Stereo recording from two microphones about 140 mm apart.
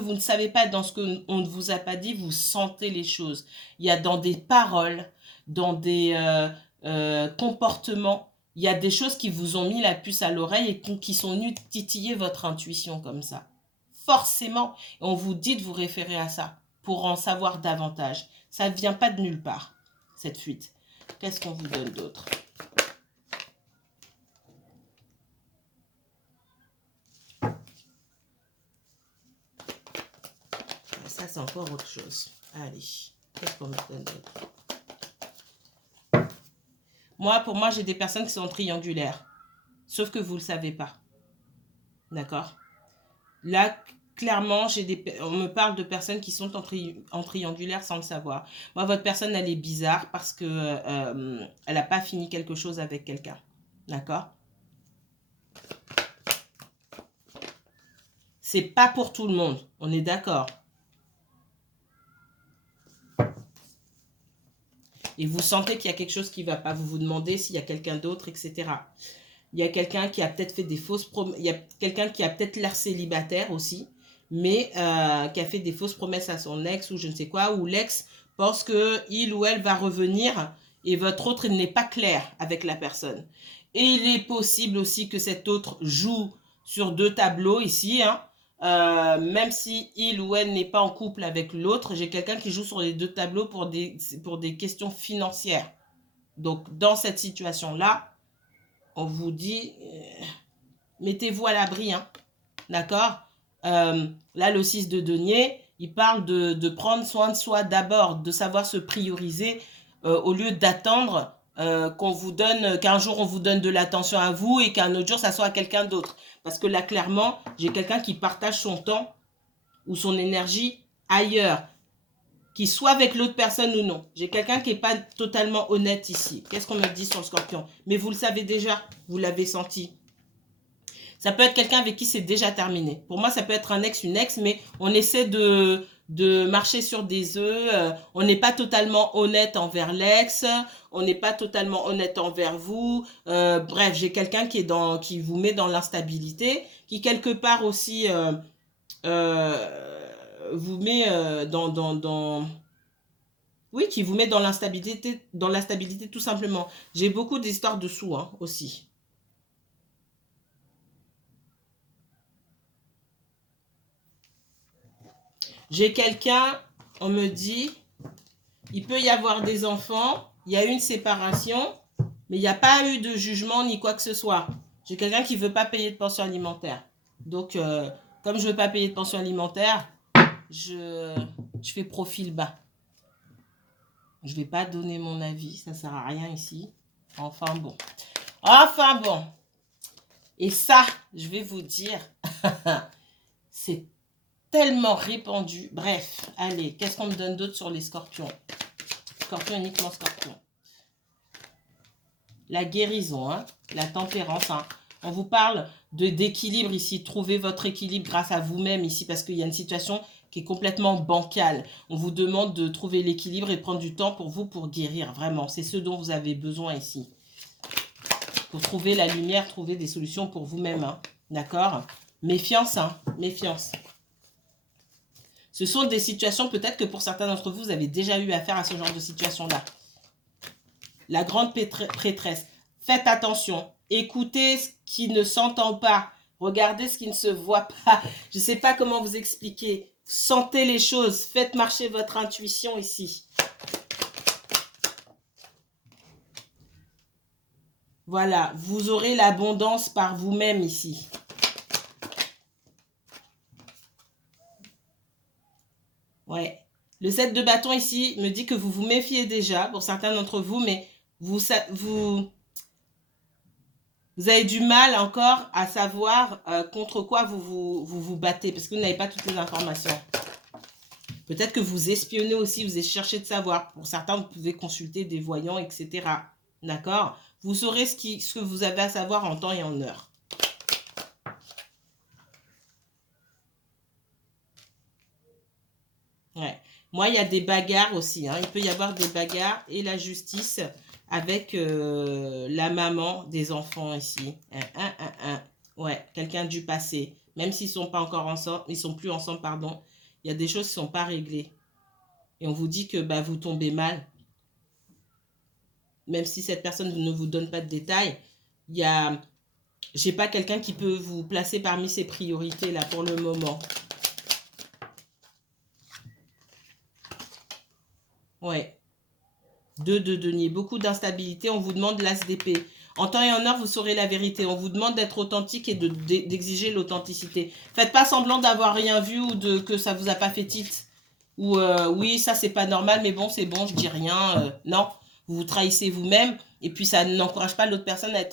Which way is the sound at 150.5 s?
45° right (ahead or behind).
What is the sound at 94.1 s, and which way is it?
Speech, 45° right (ahead or behind).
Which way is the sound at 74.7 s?
50° right (ahead or behind).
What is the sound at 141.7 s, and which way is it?
Speech, 50° right (ahead or behind).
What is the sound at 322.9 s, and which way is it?
Speech, 50° right (ahead or behind).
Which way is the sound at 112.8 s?
50° right (ahead or behind).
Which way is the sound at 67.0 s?
50° right (ahead or behind).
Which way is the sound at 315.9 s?
Centre (ahead or behind).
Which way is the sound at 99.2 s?
45° right (ahead or behind).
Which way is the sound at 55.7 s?
15° right (ahead or behind).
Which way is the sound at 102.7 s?
50° right (ahead or behind).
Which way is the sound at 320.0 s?
50° right (ahead or behind).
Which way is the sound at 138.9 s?
50° right (ahead or behind).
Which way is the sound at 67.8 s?
55° right (ahead or behind).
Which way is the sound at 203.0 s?
35° right (ahead or behind).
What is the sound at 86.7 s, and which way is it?
Speech, 45° right (ahead or behind).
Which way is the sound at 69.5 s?
50° right (ahead or behind).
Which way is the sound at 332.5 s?
45° right (ahead or behind).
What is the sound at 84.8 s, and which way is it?
Speech, 45° right (ahead or behind).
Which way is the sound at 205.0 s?
40° right (ahead or behind).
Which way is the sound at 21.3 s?
15° right (ahead or behind).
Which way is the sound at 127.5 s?
45° right (ahead or behind).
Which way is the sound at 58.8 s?
45° right (ahead or behind).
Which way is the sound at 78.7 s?
55° right (ahead or behind).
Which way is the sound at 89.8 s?
45° right (ahead or behind).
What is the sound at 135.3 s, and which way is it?
Speech, 45° right (ahead or behind).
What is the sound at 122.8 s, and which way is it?
Speech, 45° right (ahead or behind).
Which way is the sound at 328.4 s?
40° right (ahead or behind).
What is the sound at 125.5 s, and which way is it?
Speech, 45° right (ahead or behind).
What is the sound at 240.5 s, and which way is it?
Speech, 45° right (ahead or behind).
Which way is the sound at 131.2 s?
50° right (ahead or behind).